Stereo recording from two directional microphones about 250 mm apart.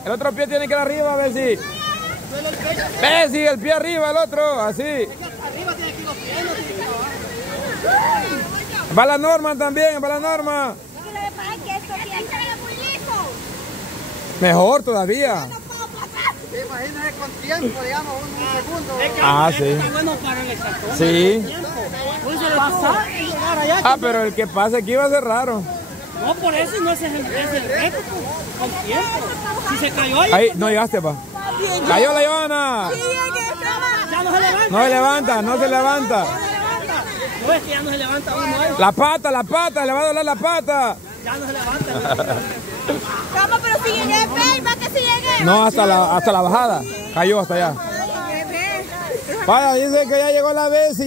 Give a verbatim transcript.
El otro pie tiene que ir arriba, Bessie. Bessie, el pie arriba, el otro, así. Arriba tiene que ir los pies, no tiene que ir abajo. Va la Norma también, va la Norma. Mejor todavía. Imagínese con tiempo, digamos, un, un segundo. Ah, sí. Sí. Ah, pero el que pase aquí va a ser raro. No, por eso no es el, es el reto, con tiempo. Si se cayó ahí. Ahí, no llegaste, pa. Cayó la Ivana. Ya no se levanta. No se levanta, no se levanta. No, es que ya no se levanta uno ahí. La pata, la pata, le va a doler la pata. Ya no se levanta. ¿Cómo? Pero si llegué, va que si llegué. No, hasta la, hasta la bajada. Cayó hasta allá. Vaya, dice que ya llegó la Bessie.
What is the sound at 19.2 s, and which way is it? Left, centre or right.
Speech, centre.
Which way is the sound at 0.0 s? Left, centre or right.
Centre.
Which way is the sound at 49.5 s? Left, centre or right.
Centre.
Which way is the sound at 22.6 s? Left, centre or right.
Centre.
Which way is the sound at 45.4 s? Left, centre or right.
Centre.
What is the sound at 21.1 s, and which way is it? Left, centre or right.
Speech, centre.